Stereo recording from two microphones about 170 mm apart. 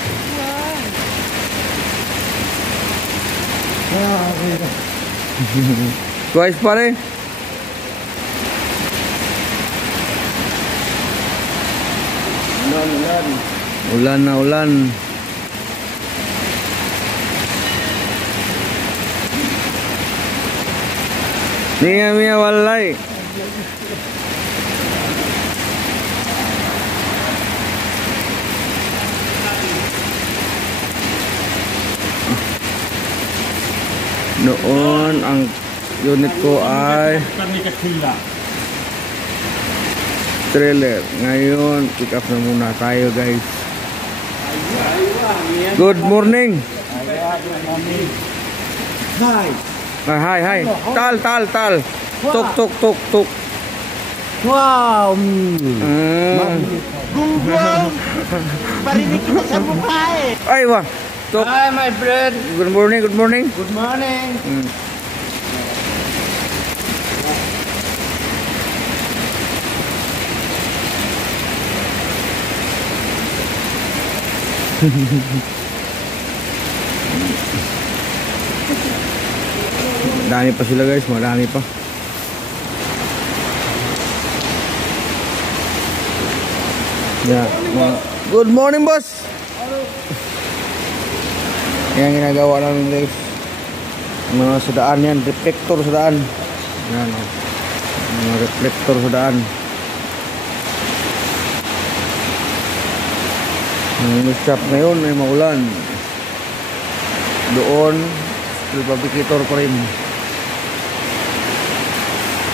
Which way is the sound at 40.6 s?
10° right (ahead or behind).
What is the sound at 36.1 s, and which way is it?
Speech, 20° right (ahead or behind).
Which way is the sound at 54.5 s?
5° left (ahead or behind).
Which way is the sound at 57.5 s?
Centre (ahead or behind).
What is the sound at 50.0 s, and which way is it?
Speech, 10° right (ahead or behind).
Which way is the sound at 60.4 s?
10° right (ahead or behind).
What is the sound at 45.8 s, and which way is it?
Speech, 10° right (ahead or behind).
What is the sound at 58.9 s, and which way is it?
Speech, centre (ahead or behind).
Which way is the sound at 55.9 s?
15° right (ahead or behind).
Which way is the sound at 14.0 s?
10° right (ahead or behind).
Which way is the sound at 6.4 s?
10° right (ahead or behind).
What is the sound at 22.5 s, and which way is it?
Speech, 10° right (ahead or behind).